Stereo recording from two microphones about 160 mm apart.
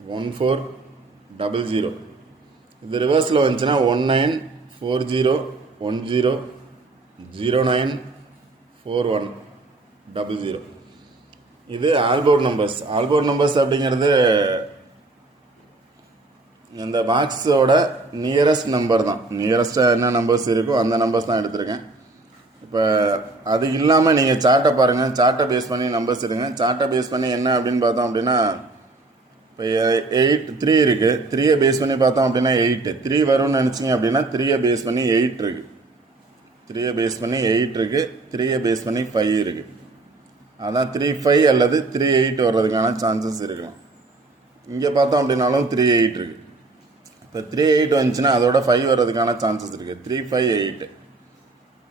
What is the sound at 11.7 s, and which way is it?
A man's voice, 30° right (ahead or behind).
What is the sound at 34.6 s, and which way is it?
A man's voice, 25° right (ahead or behind).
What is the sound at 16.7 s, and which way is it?
A man's voice, 25° right (ahead or behind).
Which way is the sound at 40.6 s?
25° right (ahead or behind).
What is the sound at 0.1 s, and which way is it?
A man's voice, 30° right (ahead or behind).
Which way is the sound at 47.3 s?
25° right (ahead or behind).